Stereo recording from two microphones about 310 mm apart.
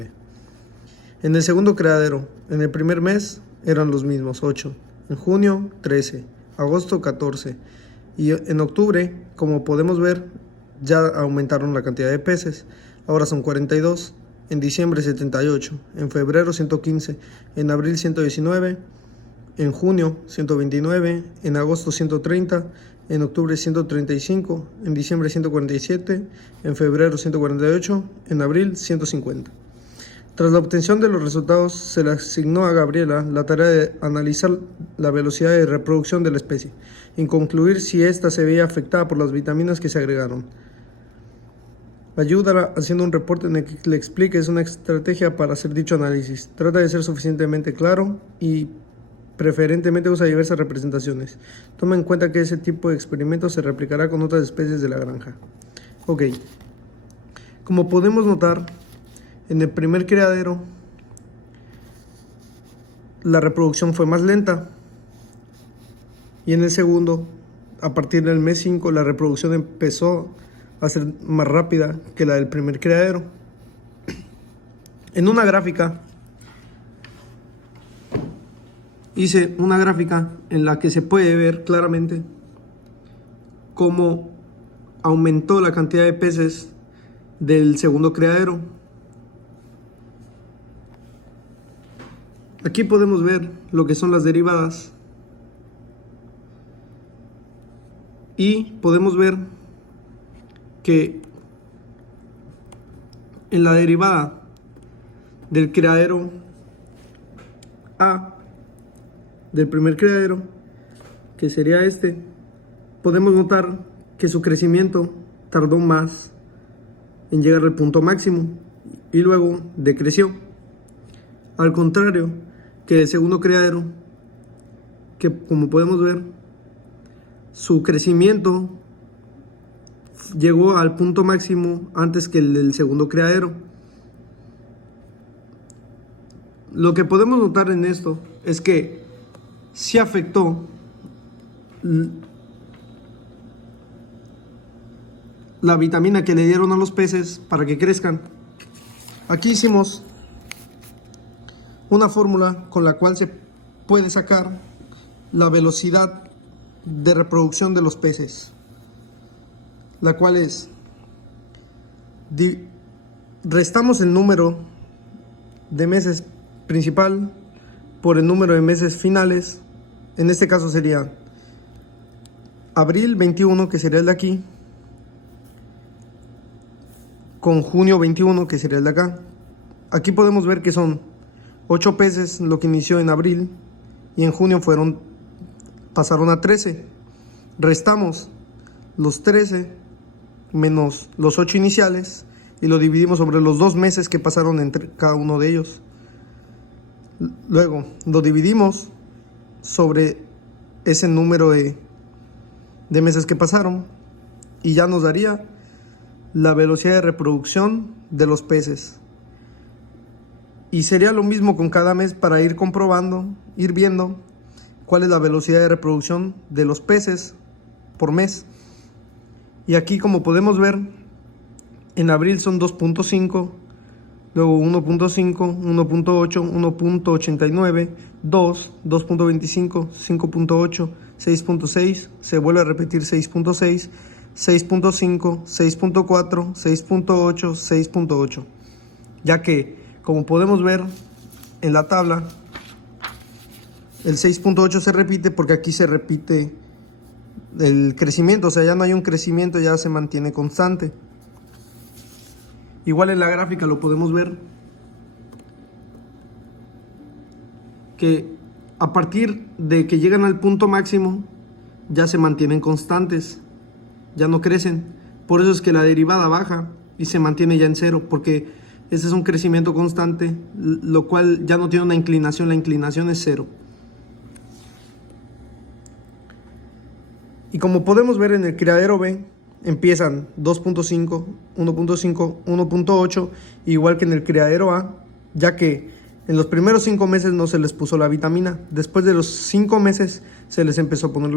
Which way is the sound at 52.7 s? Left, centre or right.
Left.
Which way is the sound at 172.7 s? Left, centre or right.
Centre.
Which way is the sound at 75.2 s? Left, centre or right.
Centre.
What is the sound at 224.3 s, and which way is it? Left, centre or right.
A man's voice, centre.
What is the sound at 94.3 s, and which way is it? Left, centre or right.
Speech, centre.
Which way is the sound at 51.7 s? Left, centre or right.
Centre.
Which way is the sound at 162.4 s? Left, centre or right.
Centre.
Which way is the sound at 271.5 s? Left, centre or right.
Centre.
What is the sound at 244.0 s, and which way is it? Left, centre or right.
Speech, centre.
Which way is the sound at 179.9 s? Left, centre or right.
Centre.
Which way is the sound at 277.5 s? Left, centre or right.
Centre.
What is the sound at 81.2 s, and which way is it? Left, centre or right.
Speech, centre.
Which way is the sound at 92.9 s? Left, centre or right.
Left.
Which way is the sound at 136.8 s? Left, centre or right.
Left.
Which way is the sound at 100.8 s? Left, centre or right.
Centre.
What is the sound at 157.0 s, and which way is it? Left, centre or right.
A man's voice, centre.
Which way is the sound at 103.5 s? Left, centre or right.
Centre.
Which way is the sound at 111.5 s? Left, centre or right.
Centre.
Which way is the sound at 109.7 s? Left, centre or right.
Left.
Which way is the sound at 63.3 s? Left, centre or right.
Centre.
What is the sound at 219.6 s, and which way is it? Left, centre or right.
Speech, centre.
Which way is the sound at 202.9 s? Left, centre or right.
Centre.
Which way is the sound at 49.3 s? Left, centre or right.
Left.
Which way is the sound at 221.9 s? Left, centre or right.
Centre.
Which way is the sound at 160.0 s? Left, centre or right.
Centre.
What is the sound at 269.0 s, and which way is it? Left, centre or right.
A man's voice, centre.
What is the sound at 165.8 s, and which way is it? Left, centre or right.
A man's voice, centre.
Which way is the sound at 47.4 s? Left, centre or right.
Left.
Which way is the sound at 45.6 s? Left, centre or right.
Centre.